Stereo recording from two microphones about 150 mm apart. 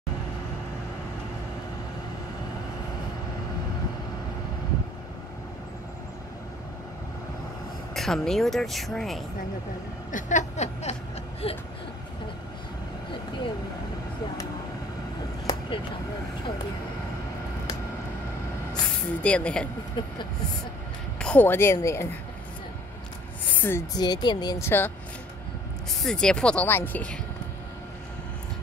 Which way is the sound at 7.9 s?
Centre (ahead or behind).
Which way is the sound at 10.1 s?
55° left (ahead or behind).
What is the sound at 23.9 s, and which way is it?
Speech, 30° left (ahead or behind).